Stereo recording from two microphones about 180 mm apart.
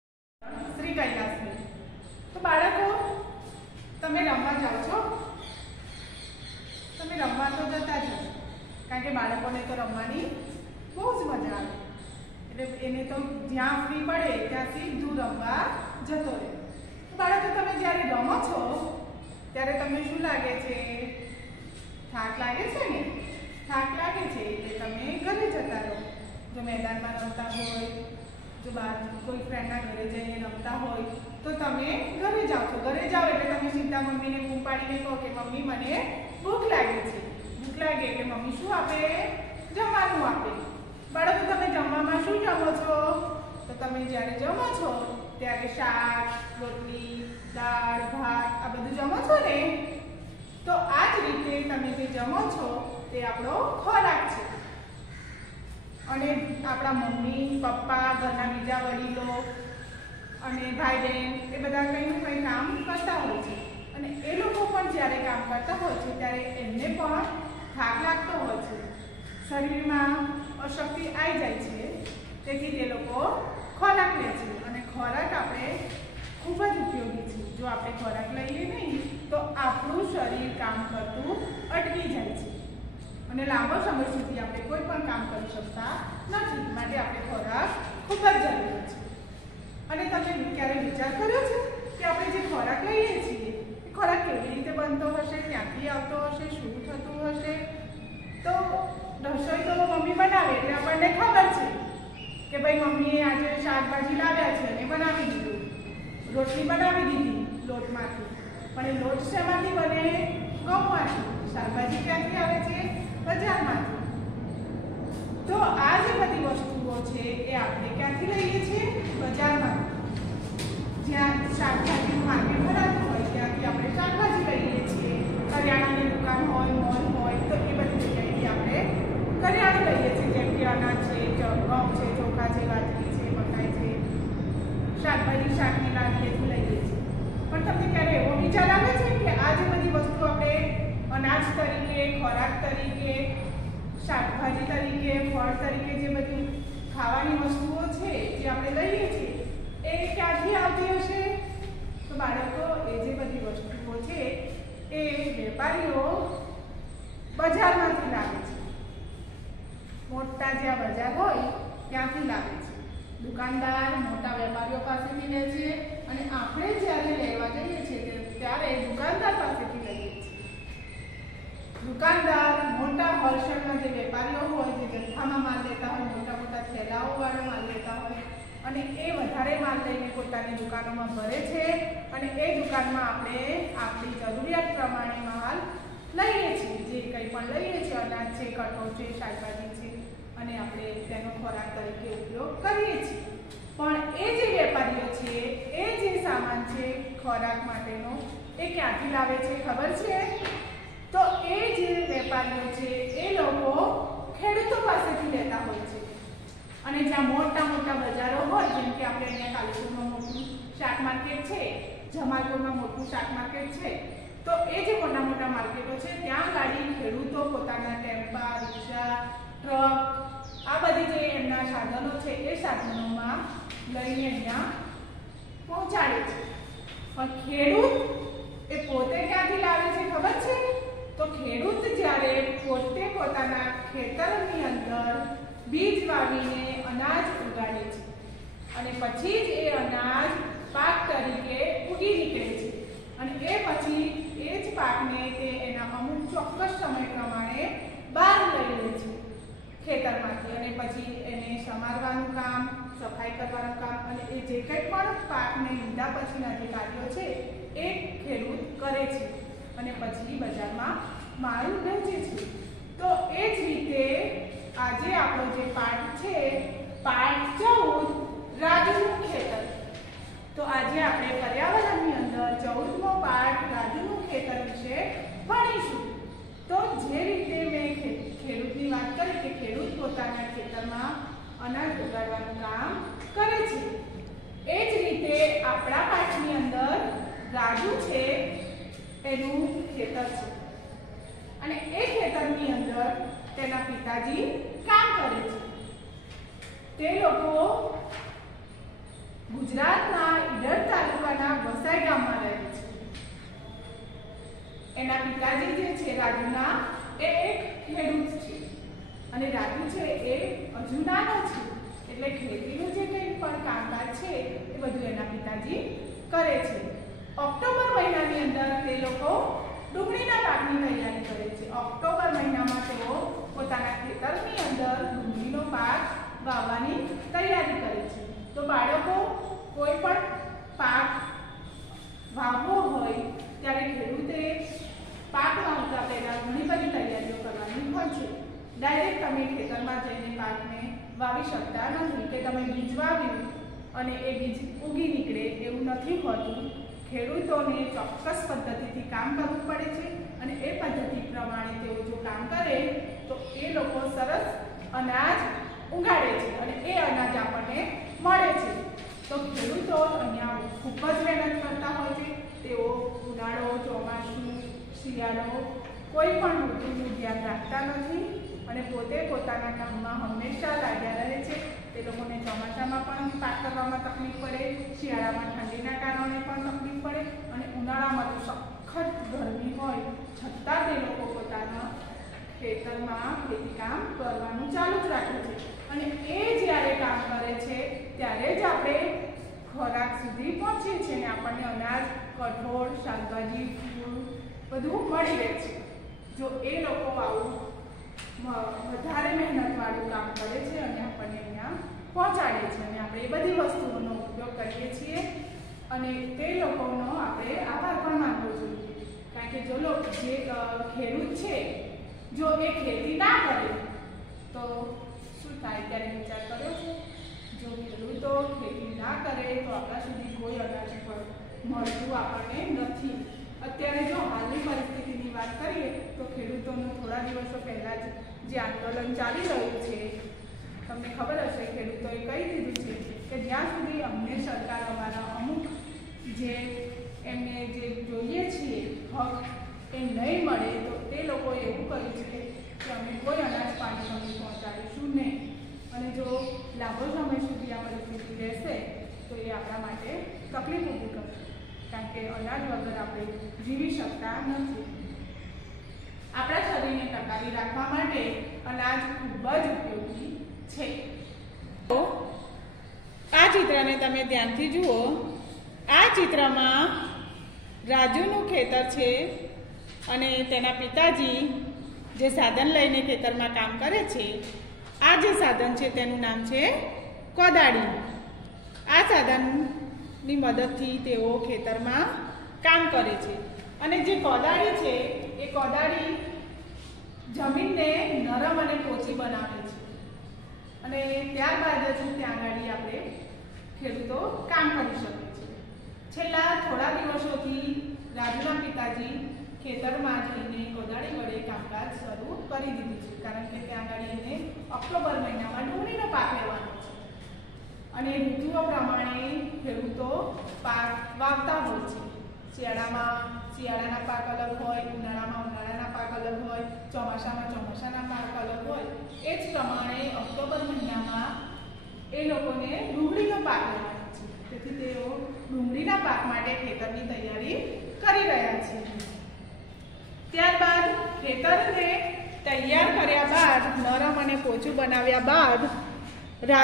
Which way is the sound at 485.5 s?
30° left (ahead or behind).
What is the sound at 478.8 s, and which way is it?
A woman's voice, 60° left (ahead or behind).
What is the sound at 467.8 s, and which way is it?
A woman's voice, 55° left (ahead or behind).